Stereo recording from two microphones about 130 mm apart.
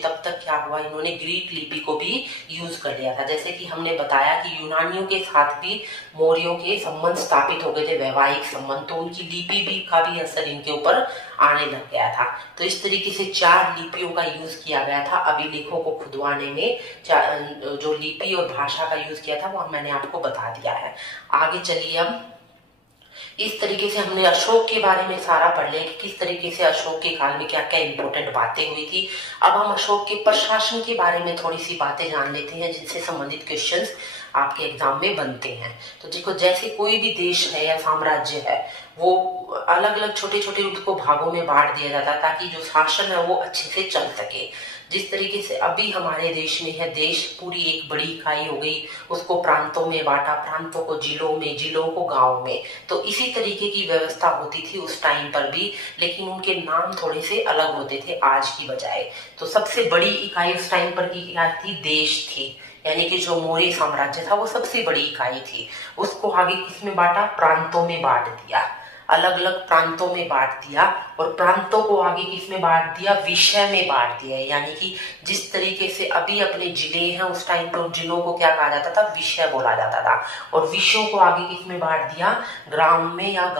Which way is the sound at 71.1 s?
10° right (ahead or behind).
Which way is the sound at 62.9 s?
20° right (ahead or behind).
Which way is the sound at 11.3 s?
40° right (ahead or behind).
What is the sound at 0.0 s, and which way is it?
Speech, 35° right (ahead or behind).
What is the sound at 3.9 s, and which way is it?
Speech, 40° right (ahead or behind).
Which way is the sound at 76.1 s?
25° right (ahead or behind).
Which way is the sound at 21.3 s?
35° right (ahead or behind).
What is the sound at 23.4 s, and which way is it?
Speech, 35° right (ahead or behind).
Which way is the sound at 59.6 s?
20° right (ahead or behind).